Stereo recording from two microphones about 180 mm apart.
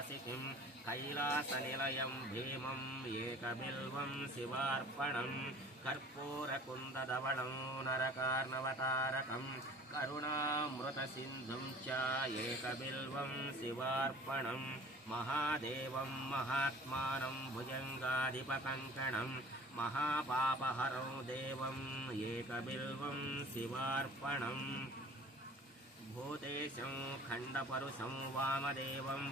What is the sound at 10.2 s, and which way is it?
Mantra, 15° left (ahead or behind).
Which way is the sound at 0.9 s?
15° left (ahead or behind).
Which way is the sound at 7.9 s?
15° left (ahead or behind).